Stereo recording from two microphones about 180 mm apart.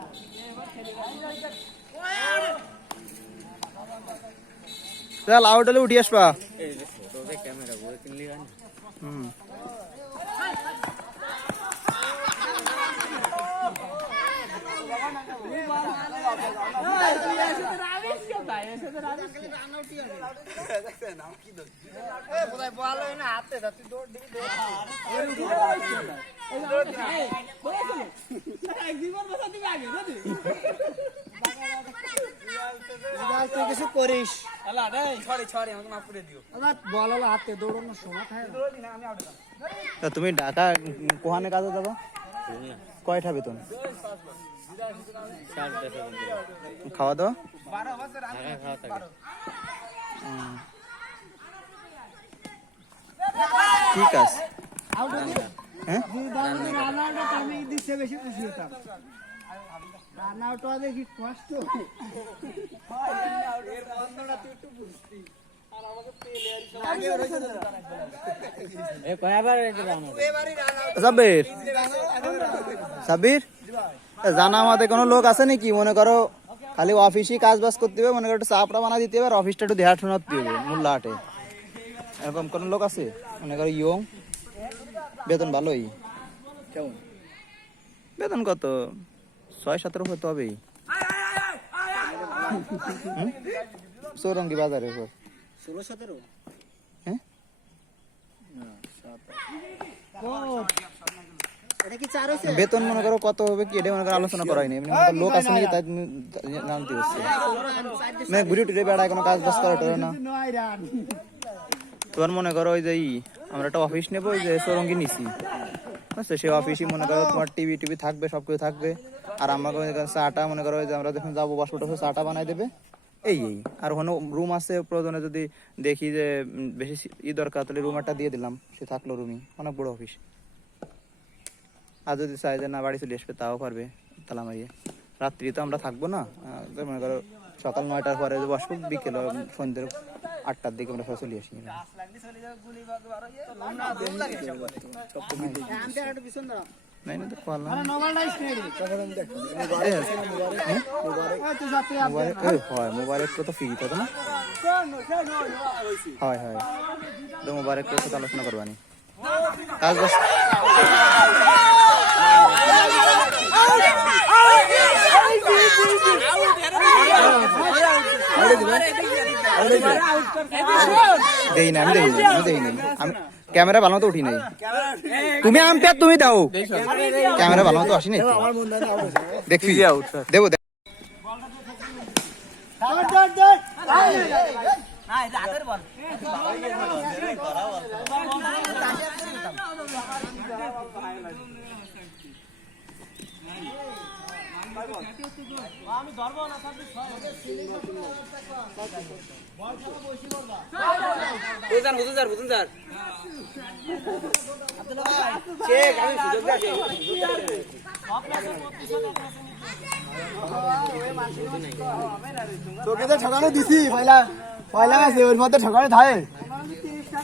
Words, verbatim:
चल आउट हले उठी আসবা फोटो कैमरा वो किनली गान हम्म কিছু করিস আলা এই সরি সরি আমাকে মাফ করে দিও আলা বল আলা হাতে দৌড়ানোর সময় থাকে দৌড়ি না আমি আউট তা তুমি ঢাকা কোহানে কাজে যাবা কয়টা বেতন খাওয়া দাওয়া বারো বছর আগে খাওয়া থাকে ঠিক আছে আউট হ্যাঁ রানাউটটা আমি দিতে বেশি খুশি হতাম রানাউটটা দেখি কষ্ট হয় এর বন্ধটা তুই একটু বুঝতি আর আমাকে প্লেয়ার আগে রইছে এ কয়বার এটা রানাউট এবারই রানাউট সাবির সাবির জানা আমাদের কোনো লোক আছে নাকি মনে করো খালি অফিসই কাজ বাজ করতে হবে মনে করো একটা চাপড়া বানা দিতে হবে আর অফিসটা একটু দেখাশোনা করতে হবে মোল্লাহাটে এরকম কোন লোক আছে মনে করো ইয়ং বেতন ভালোই কেমন বেতন কত ছয় সতেরো হতে হবে চৌরঙ্গি বাজারে ষোলো সতেরো হ্যাঁ বেতন মনে করো কত হবে কি এটা মনে করো আলোচনা করা হয়নি লোক আছে নাকি তাই জানতে হচ্ছে মানে ঘুরে টুরে বেড়ায় কোনো কাজ বাজ করা টরে না তোমার মনে করো ওই যে আমরা একটা অফিস নেবো ওই যে চৌরঙ্গি নিছি বুঝছো সেই অফিসই মনে করো তোমার টিভি টিভি থাকবে সব কিছু থাকবে আর আমাকে চাটা মনে করো যে আমরা যখন যাবো বাসটা চাটা বানাই দেবে এই এই আর ওখানে রুম আছে প্রয়োজনে যদি দেখি যে বেশি ই দরকার তাহলে রুম একটা দিয়ে দিলাম সে থাকলো রুমই অনেক বড় অফিস আর যদি চাই যে না বাড়ি চলে আসবে তাও পারবে তালা মারিয়ে রাত্রি তো আমরা থাকবো না মনে করো সকাল নয়টার পরে বসবো বিকেল সন্ধ্যে আটটার দিকে আমরা চলে আসি মোবারক তো ফ্রি তো না হয় হয় তো মোবারক সাথে আলোচনা করবানি কাজ বাস দেই না আমি দেই আমি দেই না আমি ক্যামেরা ভালো মতো উঠি নাই তুমি আম্পায়ার তুমি দাও ক্যামেরা ভালো মতো আসি নাই দেখবি আউট দেবো আমি ধরবো না বুঝুন বুঝুন স্যার বুঝুন স্যার চেক আমি সুযোগ আছে তোকে তো ঠকানো দিছি পয়লা পয়লা আছে ওর মধ্যে ঠকানো থাকে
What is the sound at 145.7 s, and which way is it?
Speech, 65° right (ahead or behind).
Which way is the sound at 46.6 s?
10° right (ahead or behind).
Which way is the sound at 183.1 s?
30° right (ahead or behind).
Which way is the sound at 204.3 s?
45° left (ahead or behind).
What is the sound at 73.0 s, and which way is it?
Speech, 15° right (ahead or behind).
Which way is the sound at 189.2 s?
Centre (ahead or behind).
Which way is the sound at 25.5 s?
15° right (ahead or behind).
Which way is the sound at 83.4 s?
30° right (ahead or behind).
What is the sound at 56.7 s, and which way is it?
Speech, 30° right (ahead or behind).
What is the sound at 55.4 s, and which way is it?
Speech, 10° left (ahead or behind).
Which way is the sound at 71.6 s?
65° right (ahead or behind).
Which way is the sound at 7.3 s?
55° right (ahead or behind).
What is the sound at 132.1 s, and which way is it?
Speech, 15° right (ahead or behind).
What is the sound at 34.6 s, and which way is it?
A woman's voice, 35° right (ahead or behind).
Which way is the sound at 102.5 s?
20° right (ahead or behind).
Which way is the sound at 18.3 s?
5° right (ahead or behind).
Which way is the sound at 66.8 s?
65° right (ahead or behind).